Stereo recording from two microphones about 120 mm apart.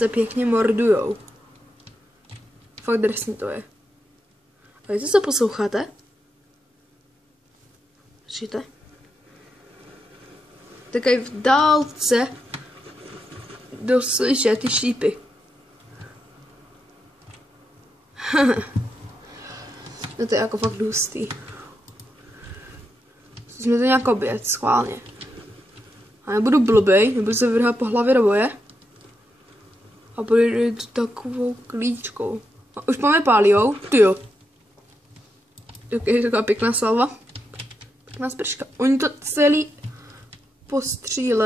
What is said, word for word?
se pěkně mordujou. Fakt drsný to je. A víte, co posloucháte? Slyšíte? Tak i v dálce doslyšet ty šípy. No to je jako fakt hustý. Jsme to nějak obět, schválně. A nebudu blbej, nebudu se vrhat po hlavě do boje. A půjdu tu takovou klíčkou. A už máme pálijou, tyjo. Ok, je taková pěkná salva. Pěkná sprška. Oni to celý postříleli.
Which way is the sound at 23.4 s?
20° right (ahead or behind).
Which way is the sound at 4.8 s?
10° right (ahead or behind).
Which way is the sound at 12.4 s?
50° right (ahead or behind).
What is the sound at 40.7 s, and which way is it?
Speech, 25° right (ahead or behind).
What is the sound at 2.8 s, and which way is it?
Speech, 15° right (ahead or behind).